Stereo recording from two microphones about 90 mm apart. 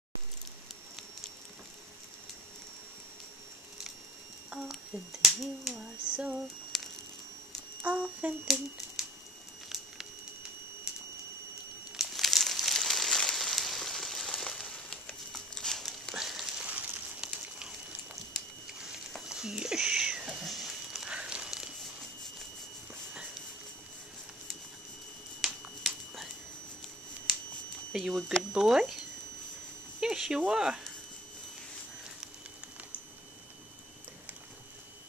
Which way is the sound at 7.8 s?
15° right (ahead or behind).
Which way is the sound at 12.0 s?
Centre (ahead or behind).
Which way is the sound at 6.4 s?
Centre (ahead or behind).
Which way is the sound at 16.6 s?
15° right (ahead or behind).